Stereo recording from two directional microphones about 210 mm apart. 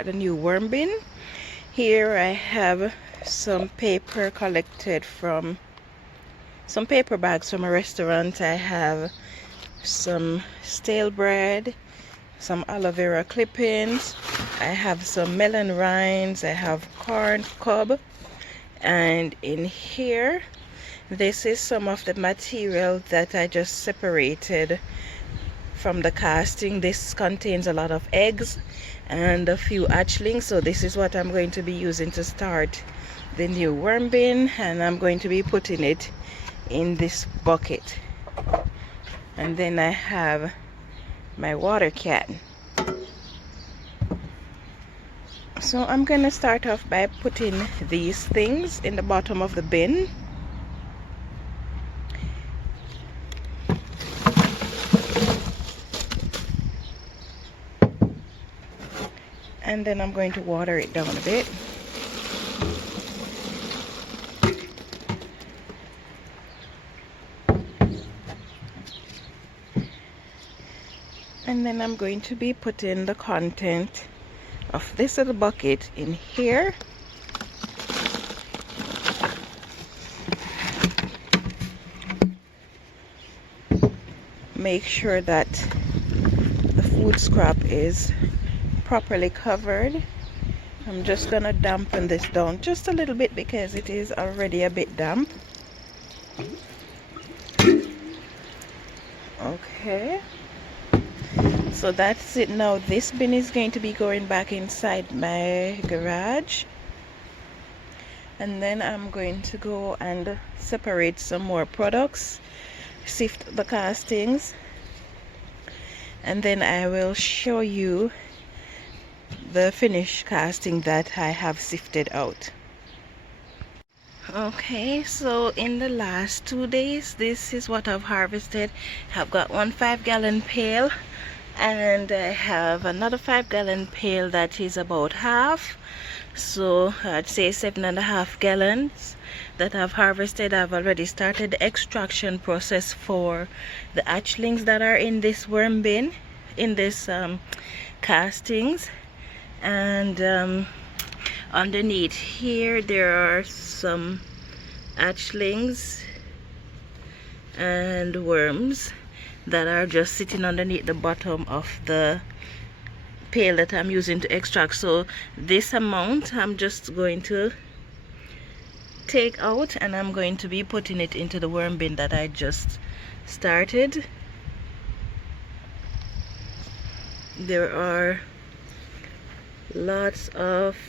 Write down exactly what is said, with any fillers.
The new worm bin. Here I have some paper collected from some paper bags from a restaurant. I have some stale bread, some aloe vera clippings, I have some melon rinds, I have corn cob, and in here this is some of the material that I just separated from the casting. This contains a lot of eggs and a few hatchlings, so this is what I'm going to be using to start the new worm bin, and I'm going to be putting it in this bucket. And then I have my water can. So I'm going to start off by putting these things in the bottom of the bin. And then I'm going to water it down a bit. And then I'm going to be putting the content of this little bucket in here. Make sure that the food scrap is properly covered. I'm just gonna dampen this down just a little bit because it is already a bit damp. Okay, so that's it. Now this bin is going to be going back inside my garage, and then I'm going to go and separate some more products, sift the castings, and then I will show you the finished casting that I have sifted out. Okay, so in the last two days this is what I've harvested. I've got one five gallon pail, and I have another five gallon pail that is about half, so I'd say seven and a half gallons that I've harvested. I've already started the extraction process for the hatchlings that are in this worm bin, in this um, castings. And um, underneath here there are some hatchlings and worms that are just sitting underneath the bottom of the pail that I'm using to extract. So this amount I'm just going to take out, and I'm going to be putting it into the worm bin that I just started. There are lots of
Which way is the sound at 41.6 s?
5° left (ahead or behind).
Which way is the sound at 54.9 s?
15° left (ahead or behind).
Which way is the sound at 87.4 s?
10° left (ahead or behind).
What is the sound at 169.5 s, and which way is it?
Speech, 10° right (ahead or behind).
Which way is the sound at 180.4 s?
35° right (ahead or behind).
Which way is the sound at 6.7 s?
5° right (ahead or behind).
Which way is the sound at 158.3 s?
5° left (ahead or behind).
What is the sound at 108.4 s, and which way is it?
Speech, 5° left (ahead or behind).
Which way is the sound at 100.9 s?
30° left (ahead or behind).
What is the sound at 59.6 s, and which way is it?
Speech, 5° left (ahead or behind).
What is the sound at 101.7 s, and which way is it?
Speech, 5° left (ahead or behind).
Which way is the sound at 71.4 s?
5° left (ahead or behind).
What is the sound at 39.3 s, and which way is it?
Speech, 5° left (ahead or behind).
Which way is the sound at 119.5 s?
Centre (ahead or behind).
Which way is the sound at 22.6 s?
Centre (ahead or behind).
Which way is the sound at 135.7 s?
Centre (ahead or behind).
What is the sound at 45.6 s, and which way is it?
Speech, 15° left (ahead or behind).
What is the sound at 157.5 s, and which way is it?
Speech, 5° left (ahead or behind).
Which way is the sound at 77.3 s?
5° left (ahead or behind).